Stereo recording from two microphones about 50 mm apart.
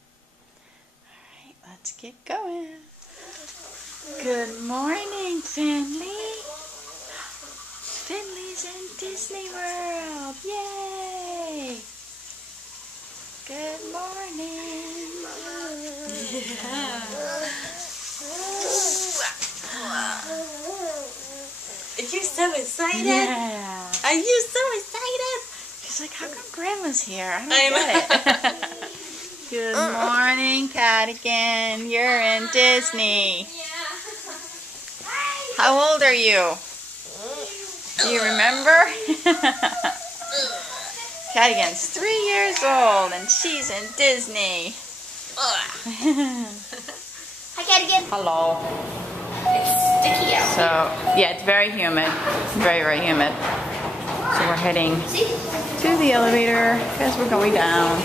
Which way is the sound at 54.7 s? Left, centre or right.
Left.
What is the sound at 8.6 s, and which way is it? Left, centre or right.
A child's voice, centre.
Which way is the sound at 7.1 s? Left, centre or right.
Centre.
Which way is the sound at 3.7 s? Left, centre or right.
Centre.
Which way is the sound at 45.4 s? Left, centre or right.
Centre.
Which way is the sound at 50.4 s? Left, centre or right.
Centre.